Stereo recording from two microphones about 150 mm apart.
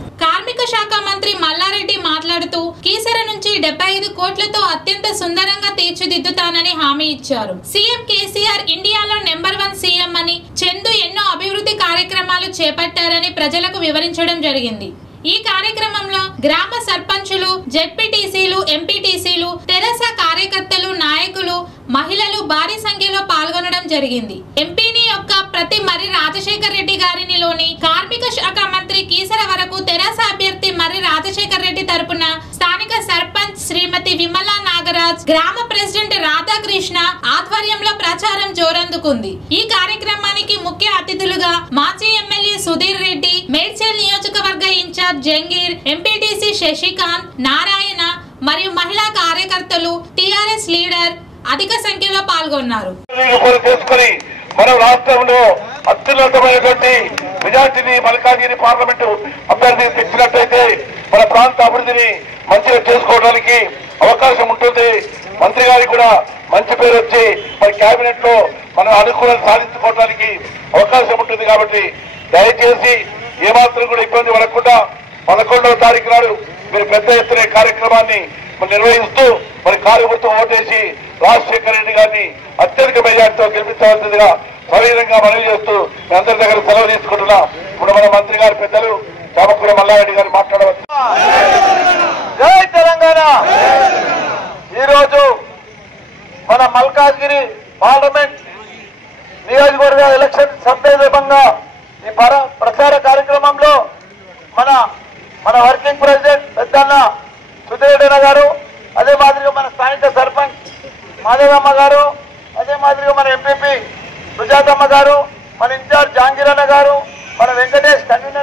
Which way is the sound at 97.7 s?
15° left (ahead or behind).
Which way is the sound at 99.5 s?
10° left (ahead or behind).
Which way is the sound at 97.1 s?
Centre (ahead or behind).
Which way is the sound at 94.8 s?
15° left (ahead or behind).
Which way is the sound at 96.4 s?
10° left (ahead or behind).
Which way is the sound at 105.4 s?
15° left (ahead or behind).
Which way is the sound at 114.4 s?
15° left (ahead or behind).